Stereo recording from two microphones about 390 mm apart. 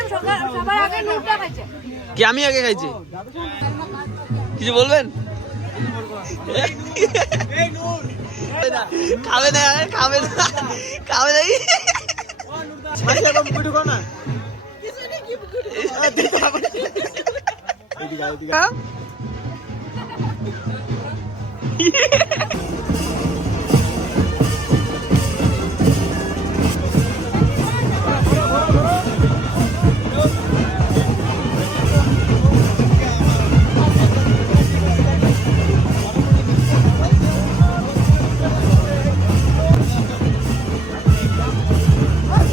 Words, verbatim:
কি আমি আগে খাইছি? কিছু বলবেন? খাবে না খাবে না খাবে না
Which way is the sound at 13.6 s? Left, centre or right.
Centre.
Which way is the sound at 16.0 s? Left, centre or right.
Centre.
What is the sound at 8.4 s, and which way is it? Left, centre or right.
A man's voice, centre.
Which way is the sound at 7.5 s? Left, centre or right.
Left.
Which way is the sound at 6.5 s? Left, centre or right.
Centre.